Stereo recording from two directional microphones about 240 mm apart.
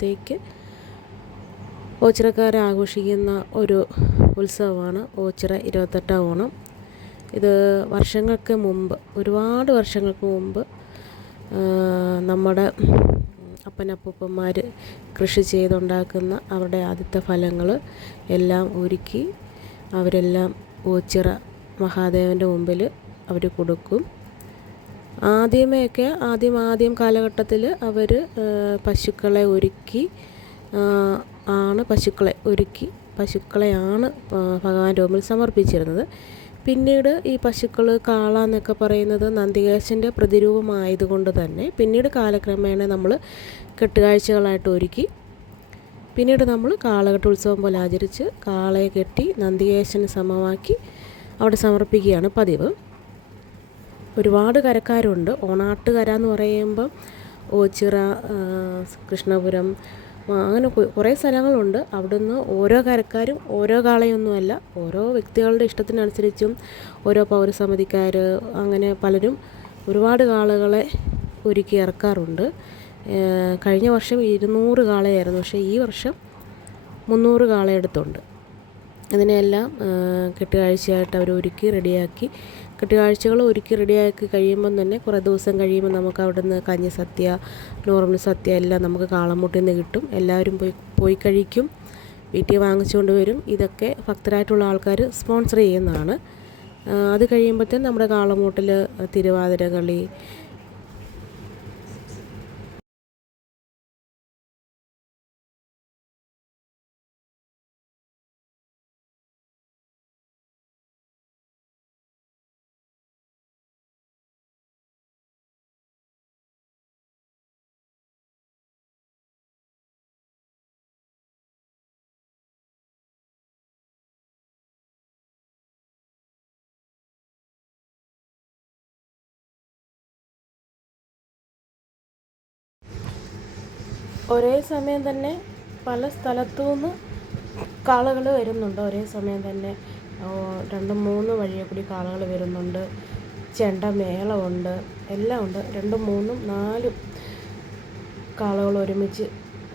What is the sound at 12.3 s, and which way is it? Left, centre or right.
Speech, left.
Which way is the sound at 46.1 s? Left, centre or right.
Left.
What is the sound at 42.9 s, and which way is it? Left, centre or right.
Speech, left.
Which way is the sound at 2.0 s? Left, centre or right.
Left.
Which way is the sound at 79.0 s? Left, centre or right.
Left.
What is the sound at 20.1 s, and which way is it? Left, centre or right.
Speech, left.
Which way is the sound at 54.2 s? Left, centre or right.
Left.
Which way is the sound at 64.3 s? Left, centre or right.
Left.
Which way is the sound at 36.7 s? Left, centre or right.
Left.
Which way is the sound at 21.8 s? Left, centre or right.
Left.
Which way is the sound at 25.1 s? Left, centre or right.
Left.